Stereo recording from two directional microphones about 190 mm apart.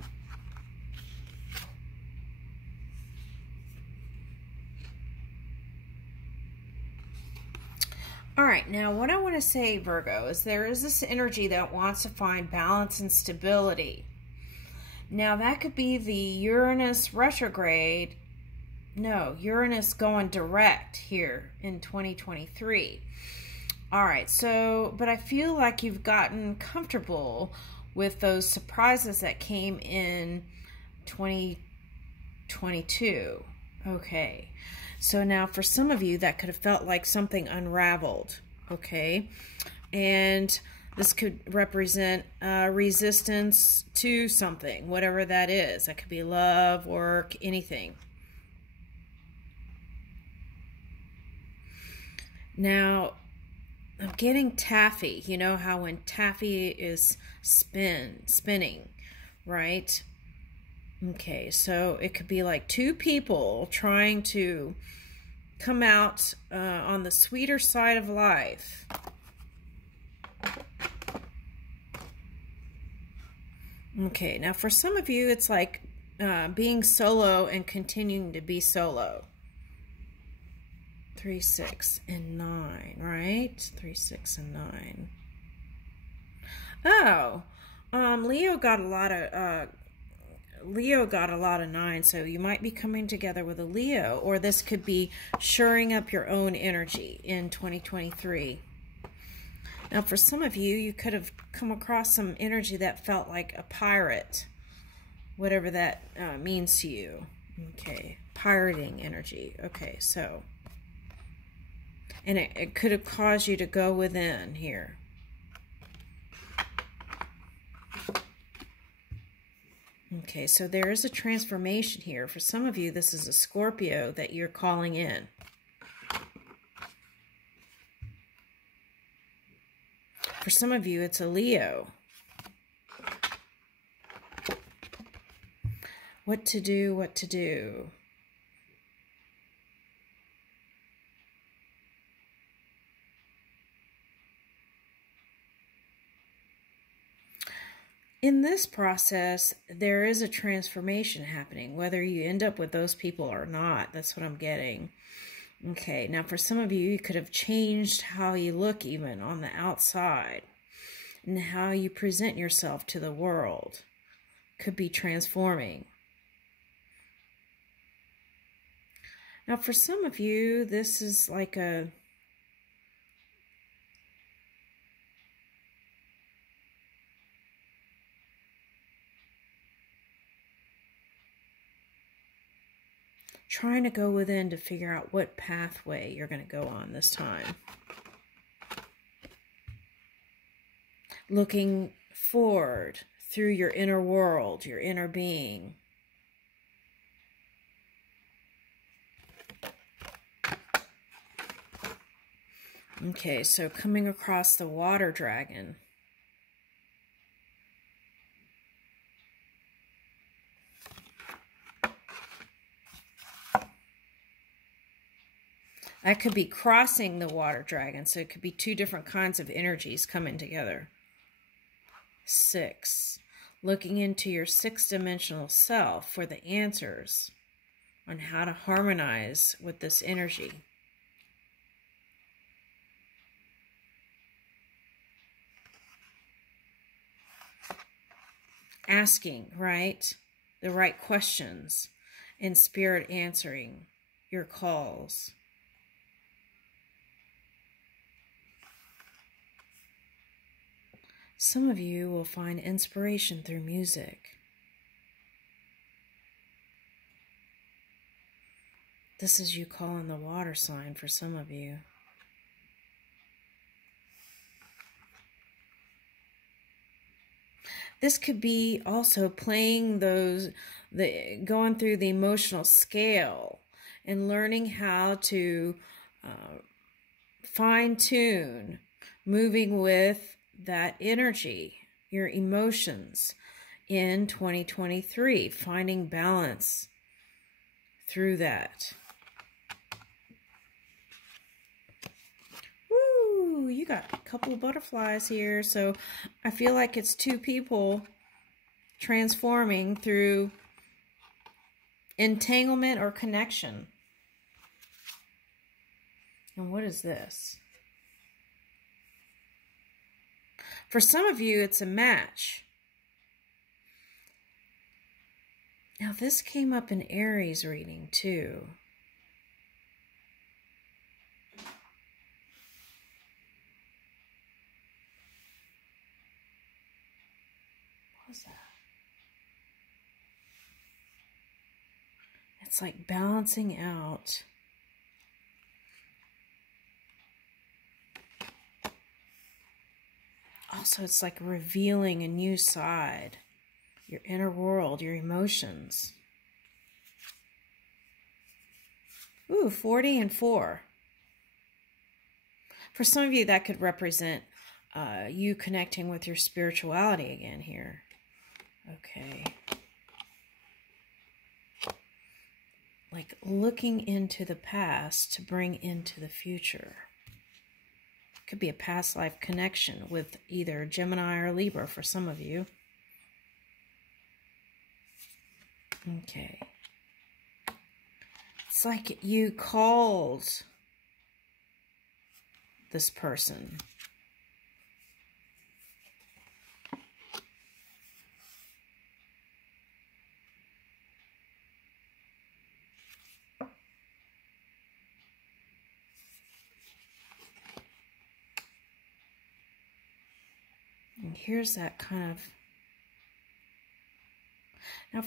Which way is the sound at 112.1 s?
60° left (ahead or behind).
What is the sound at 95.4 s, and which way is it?
Speech, 60° left (ahead or behind).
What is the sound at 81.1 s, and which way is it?
A woman's voice, 60° left (ahead or behind).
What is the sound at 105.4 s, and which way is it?
Speech, 60° left (ahead or behind).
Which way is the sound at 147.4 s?
60° left (ahead or behind).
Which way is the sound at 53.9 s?
60° left (ahead or behind).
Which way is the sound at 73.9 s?
55° left (ahead or behind).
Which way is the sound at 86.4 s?
60° left (ahead or behind).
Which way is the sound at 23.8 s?
55° left (ahead or behind).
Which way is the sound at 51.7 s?
60° left (ahead or behind).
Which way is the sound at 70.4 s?
15° right (ahead or behind).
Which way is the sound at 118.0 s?
10° left (ahead or behind).